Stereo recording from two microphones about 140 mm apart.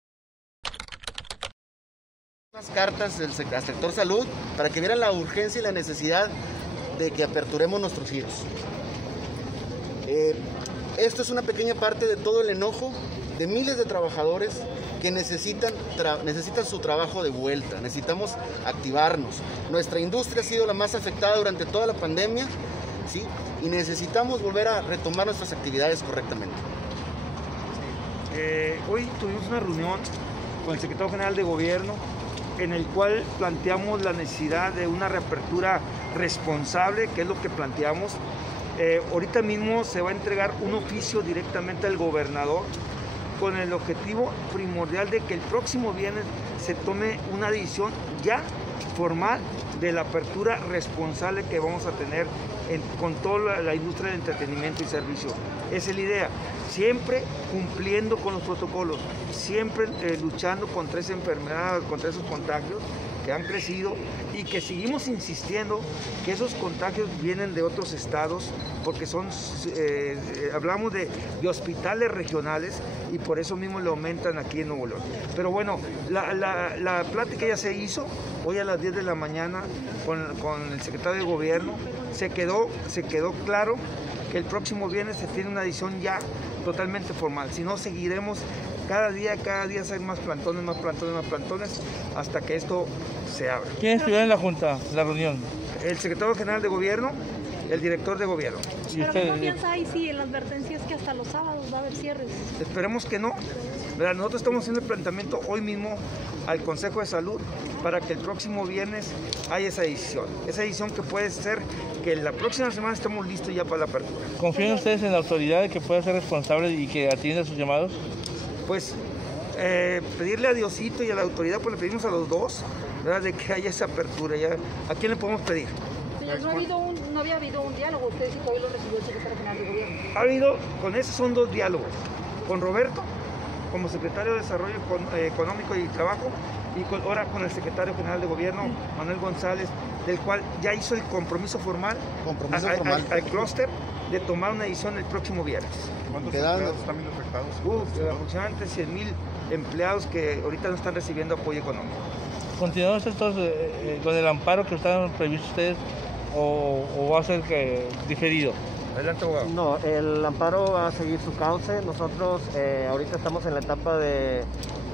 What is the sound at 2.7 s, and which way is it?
Speech, 10° left (ahead or behind).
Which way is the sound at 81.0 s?
5° right (ahead or behind).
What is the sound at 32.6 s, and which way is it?
Speech, 10° left (ahead or behind).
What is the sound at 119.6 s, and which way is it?
Speech, 5° left (ahead or behind).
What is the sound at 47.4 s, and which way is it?
Speech, centre (ahead or behind).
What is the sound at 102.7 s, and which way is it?
Speech, centre (ahead or behind).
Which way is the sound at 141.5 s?
10° left (ahead or behind).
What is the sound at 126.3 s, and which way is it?
Speech, 40° right (ahead or behind).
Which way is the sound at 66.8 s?
5° left (ahead or behind).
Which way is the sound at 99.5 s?
85° right.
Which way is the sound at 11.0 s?
15° left (ahead or behind).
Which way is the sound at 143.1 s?
5° left (ahead or behind).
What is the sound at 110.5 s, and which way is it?
Speech, 5° left (ahead or behind).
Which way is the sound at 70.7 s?
Centre (ahead or behind).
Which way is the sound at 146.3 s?
30° left (ahead or behind).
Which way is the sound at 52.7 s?
Centre (ahead or behind).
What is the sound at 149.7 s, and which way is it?
Speech, 5° left (ahead or behind).